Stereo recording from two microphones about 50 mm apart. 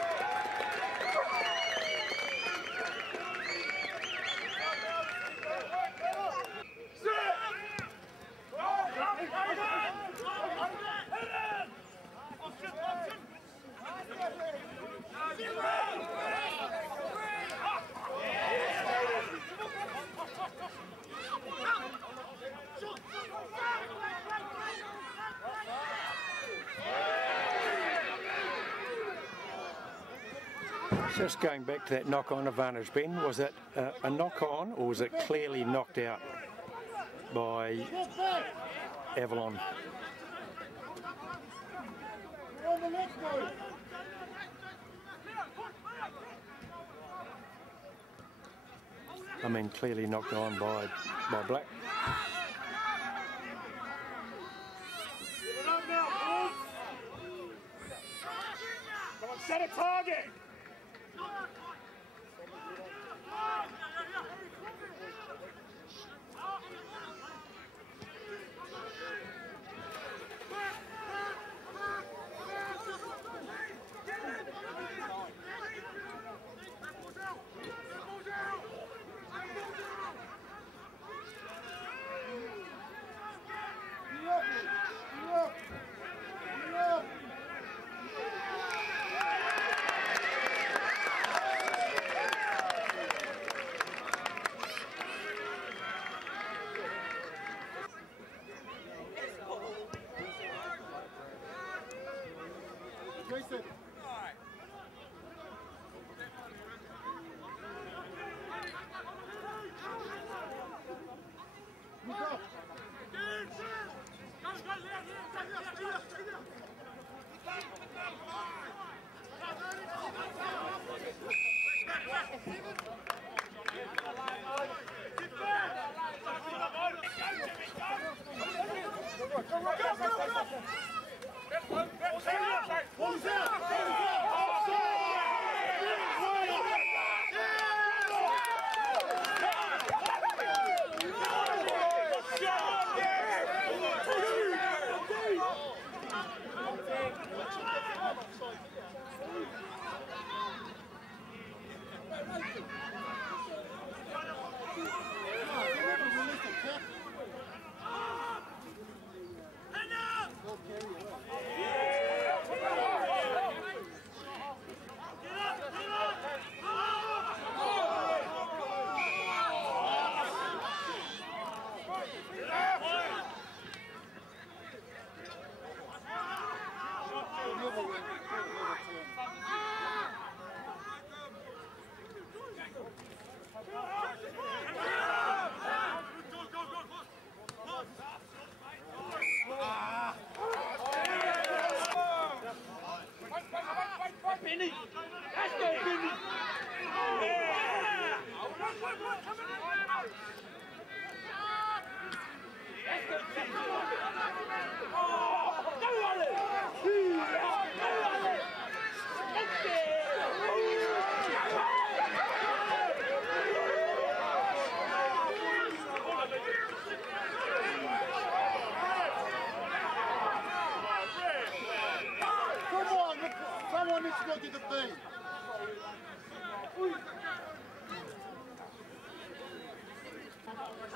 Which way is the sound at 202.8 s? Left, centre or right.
Centre.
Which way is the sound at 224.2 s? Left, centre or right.
Centre.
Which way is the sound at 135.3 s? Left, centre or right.
Centre.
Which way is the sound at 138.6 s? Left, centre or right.
Centre.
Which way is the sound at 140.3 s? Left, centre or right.
Centre.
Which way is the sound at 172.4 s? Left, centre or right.
Centre.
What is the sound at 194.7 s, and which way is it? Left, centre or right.
Chatter, centre.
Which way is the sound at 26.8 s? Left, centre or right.
Left.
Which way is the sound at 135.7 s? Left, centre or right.
Centre.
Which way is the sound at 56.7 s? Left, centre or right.
Centre.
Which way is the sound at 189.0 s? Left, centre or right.
Centre.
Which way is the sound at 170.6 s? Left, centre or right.
Centre.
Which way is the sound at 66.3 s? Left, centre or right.
Centre.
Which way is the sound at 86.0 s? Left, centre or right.
Left.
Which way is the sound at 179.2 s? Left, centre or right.
Centre.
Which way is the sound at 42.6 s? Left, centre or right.
Centre.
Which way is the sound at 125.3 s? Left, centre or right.
Centre.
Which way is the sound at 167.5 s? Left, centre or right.
Centre.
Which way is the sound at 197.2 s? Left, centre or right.
Centre.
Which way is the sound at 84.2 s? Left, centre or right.
Centre.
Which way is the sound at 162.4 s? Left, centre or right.
Centre.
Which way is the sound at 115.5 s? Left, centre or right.
Centre.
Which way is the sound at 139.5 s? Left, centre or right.
Centre.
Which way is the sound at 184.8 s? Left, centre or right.
Centre.